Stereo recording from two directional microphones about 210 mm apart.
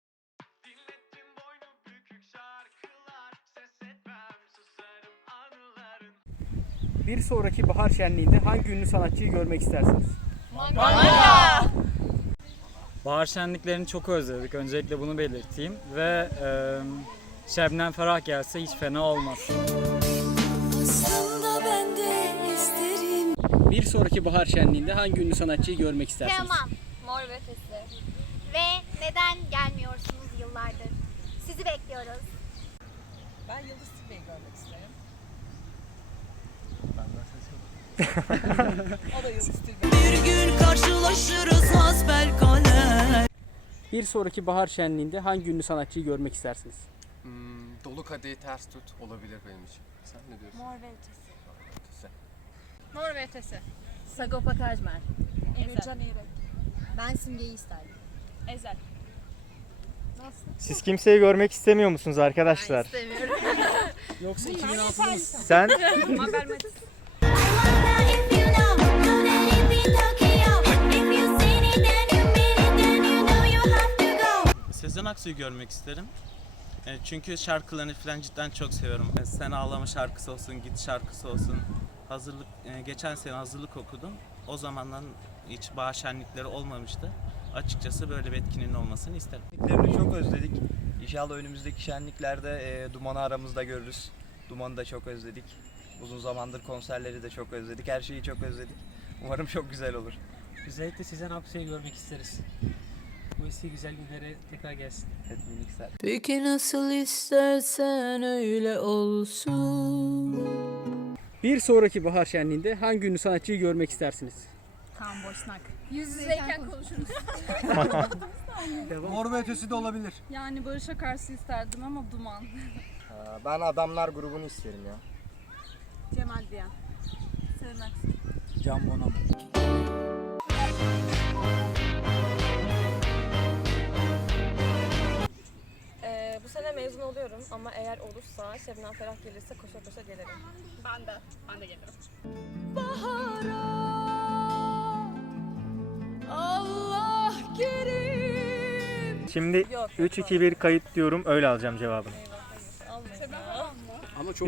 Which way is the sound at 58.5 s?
Centre (ahead or behind).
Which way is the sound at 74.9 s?
Centre (ahead or behind).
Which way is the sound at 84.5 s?
Centre (ahead or behind).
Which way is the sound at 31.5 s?
5° left (ahead or behind).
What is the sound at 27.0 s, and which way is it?
Speech, 15° right (ahead or behind).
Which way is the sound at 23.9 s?
45° right (ahead or behind).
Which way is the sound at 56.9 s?
20° right (ahead or behind).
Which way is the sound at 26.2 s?
5° left (ahead or behind).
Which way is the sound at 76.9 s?
Centre (ahead or behind).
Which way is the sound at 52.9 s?
10° right (ahead or behind).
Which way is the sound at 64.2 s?
40° right (ahead or behind).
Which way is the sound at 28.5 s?
5° left (ahead or behind).